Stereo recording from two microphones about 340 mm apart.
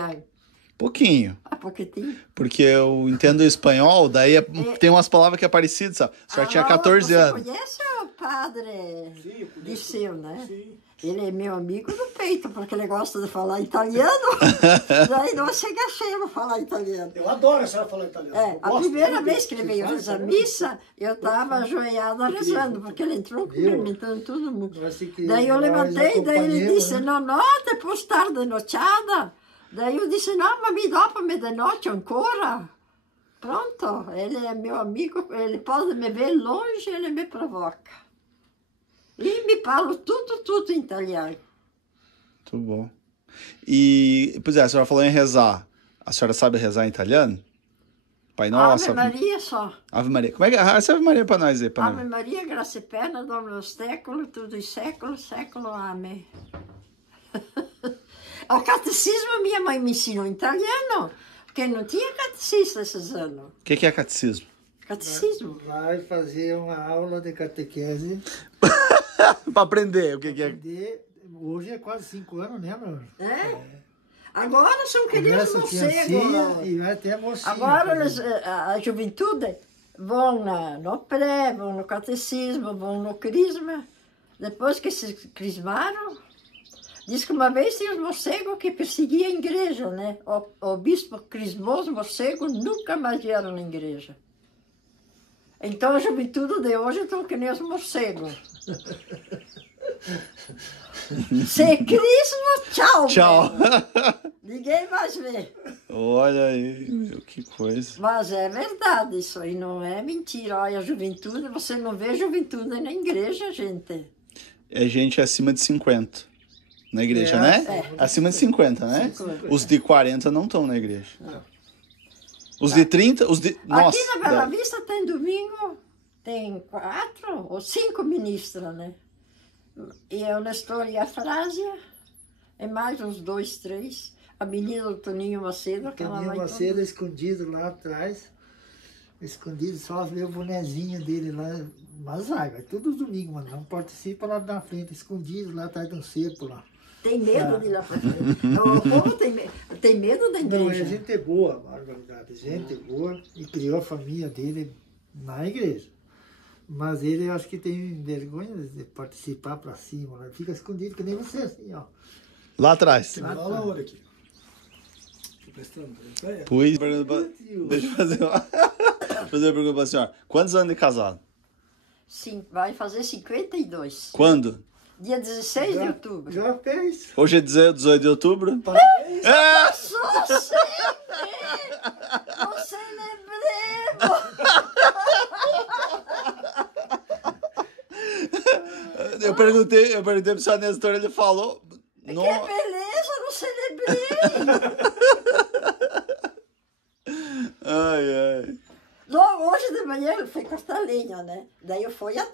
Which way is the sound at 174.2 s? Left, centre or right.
Centre.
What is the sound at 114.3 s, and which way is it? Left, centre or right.
Speech, centre.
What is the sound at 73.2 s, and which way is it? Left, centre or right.
Speech, left.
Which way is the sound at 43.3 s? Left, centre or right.
Right.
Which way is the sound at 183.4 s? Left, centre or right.
Centre.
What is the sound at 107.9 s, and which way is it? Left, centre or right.
Speech, centre.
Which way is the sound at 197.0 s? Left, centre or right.
Centre.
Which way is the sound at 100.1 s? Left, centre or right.
Right.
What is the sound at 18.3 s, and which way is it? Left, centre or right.
Speech, centre.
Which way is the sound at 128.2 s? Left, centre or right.
Centre.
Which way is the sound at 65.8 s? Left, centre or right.
Right.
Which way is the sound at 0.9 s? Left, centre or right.
Right.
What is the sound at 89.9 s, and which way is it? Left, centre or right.
Speech, centre.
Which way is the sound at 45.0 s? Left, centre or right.
Centre.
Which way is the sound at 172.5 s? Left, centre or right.
Centre.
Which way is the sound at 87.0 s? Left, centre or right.
Centre.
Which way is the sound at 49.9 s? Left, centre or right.
Centre.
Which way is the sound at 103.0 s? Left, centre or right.
Centre.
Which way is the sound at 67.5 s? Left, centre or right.
Centre.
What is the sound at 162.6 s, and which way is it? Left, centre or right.
Speech, right.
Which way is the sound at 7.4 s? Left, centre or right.
Centre.